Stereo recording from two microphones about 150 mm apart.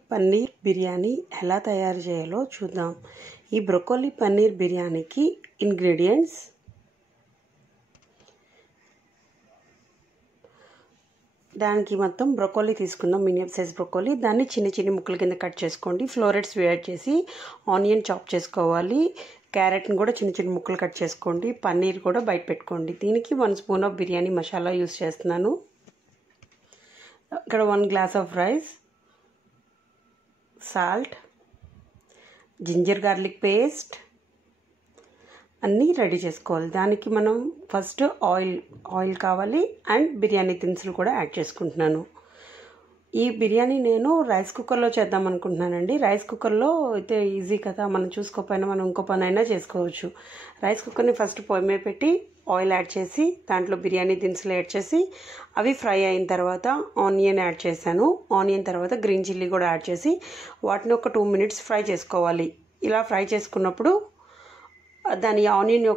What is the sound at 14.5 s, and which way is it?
Speech, centre (ahead or behind).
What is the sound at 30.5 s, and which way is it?
Speech, 15° right (ahead or behind).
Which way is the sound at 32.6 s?
15° right (ahead or behind).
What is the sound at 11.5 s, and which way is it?
Speech, 20° right (ahead or behind).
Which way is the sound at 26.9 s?
15° right (ahead or behind).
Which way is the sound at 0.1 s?
20° right (ahead or behind).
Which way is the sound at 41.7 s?
5° right (ahead or behind).